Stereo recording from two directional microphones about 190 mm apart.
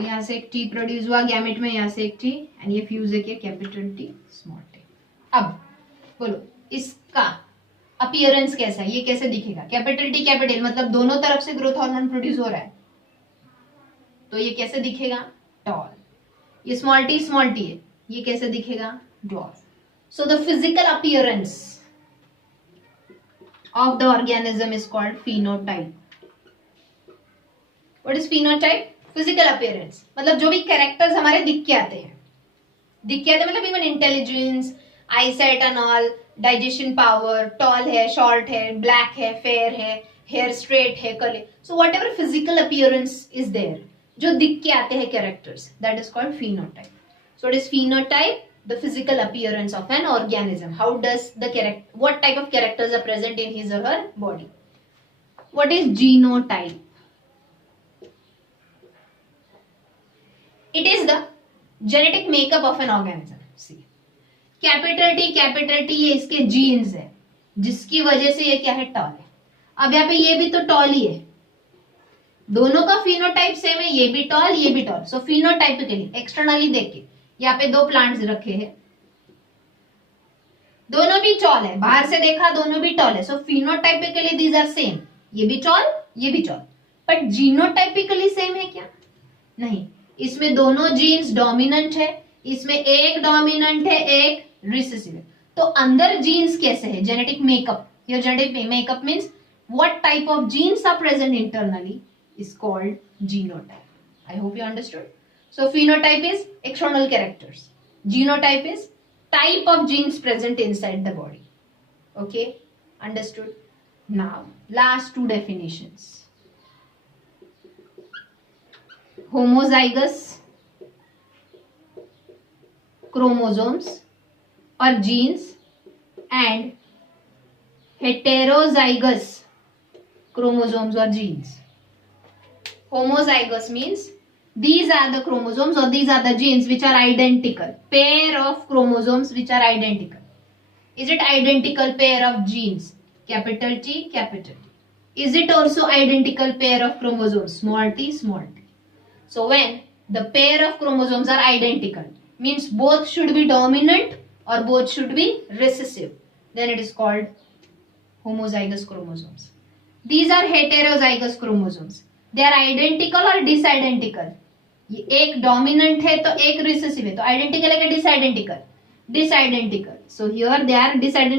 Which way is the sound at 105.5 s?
20° right (ahead or behind).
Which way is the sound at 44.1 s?
25° right (ahead or behind).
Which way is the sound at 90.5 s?
15° right (ahead or behind).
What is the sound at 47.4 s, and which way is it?
A woman's voice, 25° right (ahead or behind).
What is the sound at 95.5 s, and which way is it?
A woman's voice, 20° right (ahead or behind).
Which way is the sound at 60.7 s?
30° right (ahead or behind).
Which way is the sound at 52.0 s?
25° right (ahead or behind).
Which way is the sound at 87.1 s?
20° right (ahead or behind).